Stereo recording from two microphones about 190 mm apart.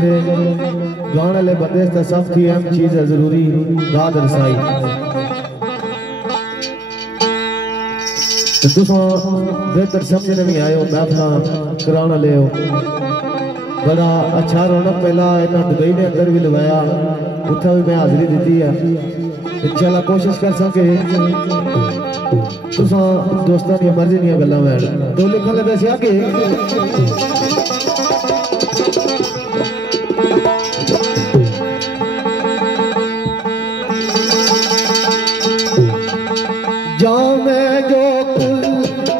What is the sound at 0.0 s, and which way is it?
Speech, 65° left (ahead or behind).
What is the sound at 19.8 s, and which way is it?
Speech, 65° left (ahead or behind).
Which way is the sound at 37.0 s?
65° left (ahead or behind).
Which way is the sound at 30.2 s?
65° left (ahead or behind).